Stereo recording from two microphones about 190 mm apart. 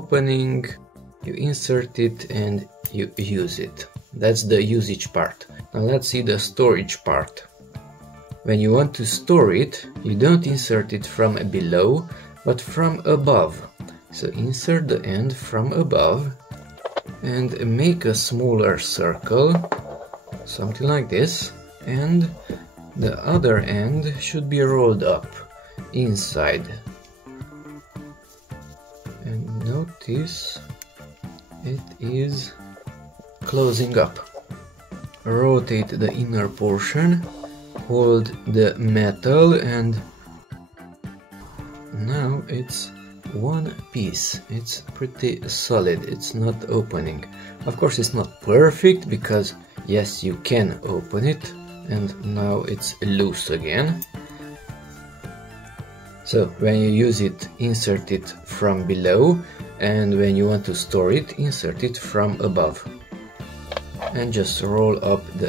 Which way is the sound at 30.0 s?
55° right (ahead or behind).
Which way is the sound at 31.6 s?
60° right (ahead or behind).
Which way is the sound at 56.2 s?
55° right (ahead or behind).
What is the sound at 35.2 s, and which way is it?
Speech, 65° right (ahead or behind).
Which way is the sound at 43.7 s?
50° right (ahead or behind).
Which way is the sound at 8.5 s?
55° right (ahead or behind).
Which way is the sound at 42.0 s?
55° right (ahead or behind).